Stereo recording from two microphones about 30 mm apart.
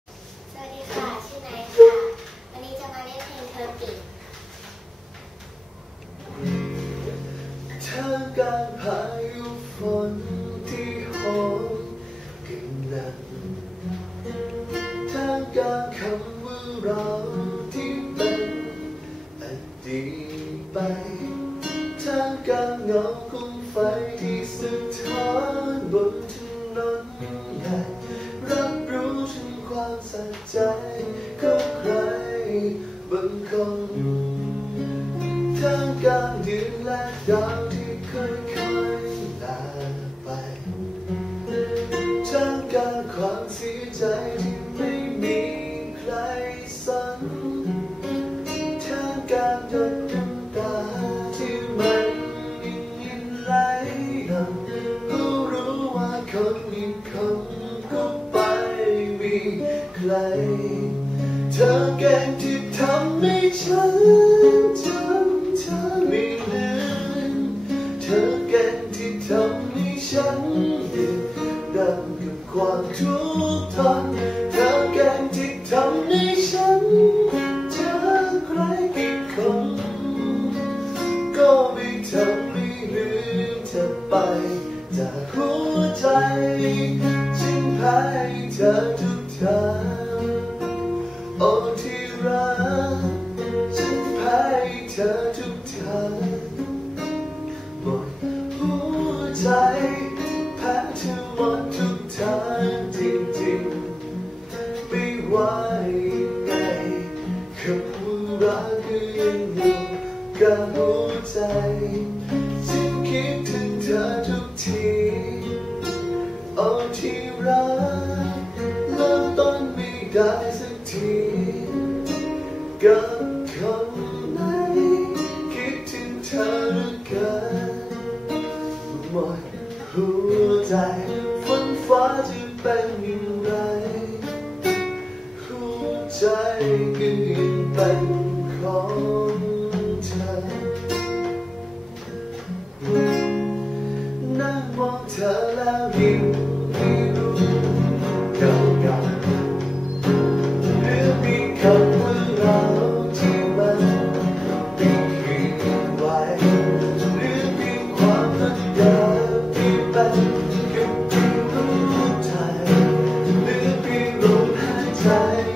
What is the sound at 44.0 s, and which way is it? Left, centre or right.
Music, centre.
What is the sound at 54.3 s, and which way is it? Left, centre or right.
Music, centre.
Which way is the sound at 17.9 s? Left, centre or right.
Centre.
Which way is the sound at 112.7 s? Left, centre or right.
Centre.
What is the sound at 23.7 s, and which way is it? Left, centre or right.
Music, centre.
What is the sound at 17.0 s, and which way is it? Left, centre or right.
Music, centre.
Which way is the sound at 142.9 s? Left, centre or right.
Centre.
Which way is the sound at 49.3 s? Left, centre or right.
Centre.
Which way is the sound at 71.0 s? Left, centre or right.
Centre.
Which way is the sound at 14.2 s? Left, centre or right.
Centre.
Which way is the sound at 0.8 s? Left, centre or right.
Centre.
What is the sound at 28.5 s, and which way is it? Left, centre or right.
Music, centre.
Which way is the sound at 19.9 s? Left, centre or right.
Centre.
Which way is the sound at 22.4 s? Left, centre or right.
Centre.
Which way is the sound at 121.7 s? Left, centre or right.
Centre.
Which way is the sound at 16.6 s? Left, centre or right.
Centre.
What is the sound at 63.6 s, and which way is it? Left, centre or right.
Female singing, centre.